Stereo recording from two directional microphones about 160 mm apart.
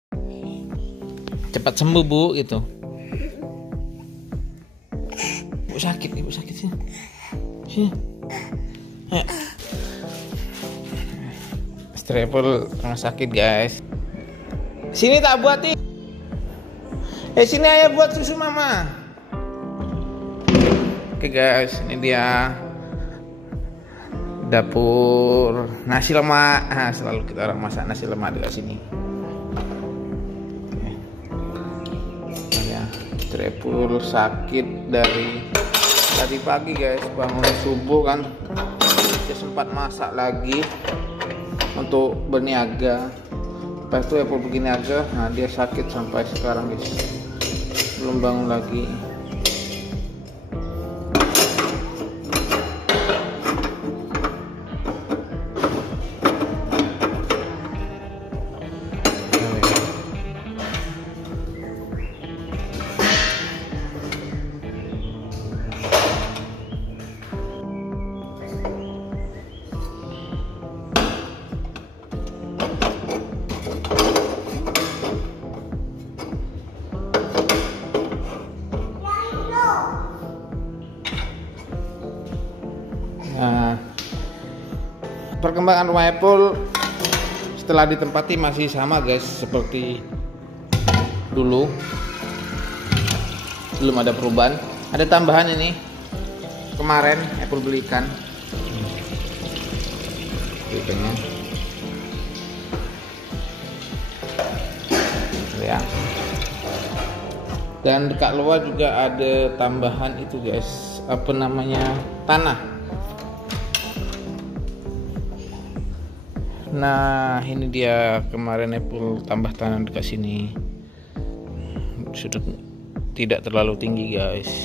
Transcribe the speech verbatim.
cepat sembuh Bu gitu. Ibu sakit, ibu sakit sih. Sini. Ya. Travel orang sakit guys. Sini tak buat nih. Eh sini ayah buat susu mama. Oke guys, ini dia dapur nasi lemak. Nah, selalu kita orang masak nasi lemak di sini. Ya, Travel sakit dari tadi pagi guys, bangun subuh kan. Dia sempat masak lagi untuk berniaga. Pas itu Apple begini aja, nah dia sakit sampai sekarang guys, belum bangun lagi. Nah, perkembangan rumah Apple setelah ditempati masih sama guys seperti dulu, belum ada perubahan. Ada tambahan ini, kemarin Apple belikan ikannya ya, dan dekat luar juga ada tambahan itu guys, apa namanya, tanah. Nah ini dia, kemarin Apple tambah tanah dekat sini, sudah tidak terlalu tinggi guys.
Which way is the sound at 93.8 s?
30° right (ahead or behind).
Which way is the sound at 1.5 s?
35° left (ahead or behind).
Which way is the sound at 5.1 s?
35° left (ahead or behind).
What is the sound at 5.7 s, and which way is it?
Speech, 55° left (ahead or behind).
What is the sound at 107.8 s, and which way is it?
A man's voice, 45° right (ahead or behind).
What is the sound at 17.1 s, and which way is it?
A man's voice, 20° left (ahead or behind).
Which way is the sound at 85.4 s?
25° right (ahead or behind).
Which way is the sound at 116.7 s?
15° right (ahead or behind).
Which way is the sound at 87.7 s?
25° right (ahead or behind).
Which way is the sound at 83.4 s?
45° right (ahead or behind).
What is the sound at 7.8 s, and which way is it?
Speech, 35° left (ahead or behind).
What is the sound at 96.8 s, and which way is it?
A man's voice, 20° right (ahead or behind).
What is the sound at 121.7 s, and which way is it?
Music, 5° left (ahead or behind).